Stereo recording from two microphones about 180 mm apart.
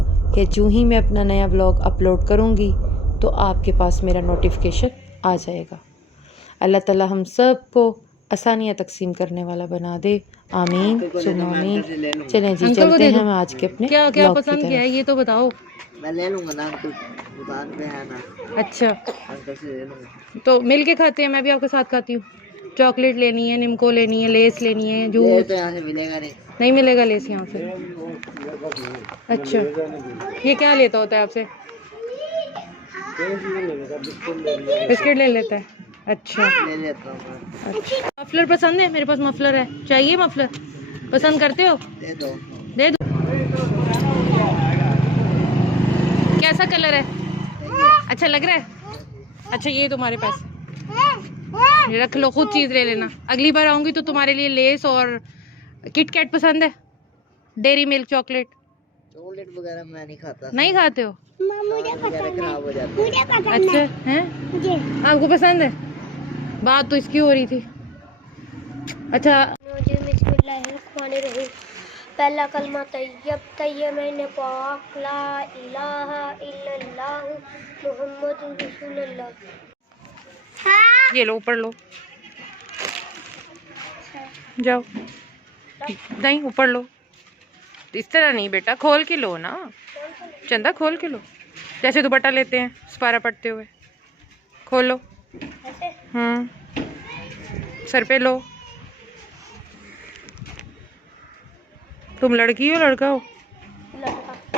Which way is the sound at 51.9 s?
60° left (ahead or behind).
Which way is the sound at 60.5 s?
55° left (ahead or behind).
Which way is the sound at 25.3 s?
25° left (ahead or behind).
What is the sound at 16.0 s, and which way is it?
Speech, 20° left (ahead or behind).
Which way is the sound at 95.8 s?
15° left (ahead or behind).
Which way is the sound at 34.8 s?
60° left (ahead or behind).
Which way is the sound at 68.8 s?
50° left (ahead or behind).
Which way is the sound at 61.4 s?
35° left (ahead or behind).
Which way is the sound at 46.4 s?
65° left (ahead or behind).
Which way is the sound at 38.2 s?
65° left (ahead or behind).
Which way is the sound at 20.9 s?
60° left (ahead or behind).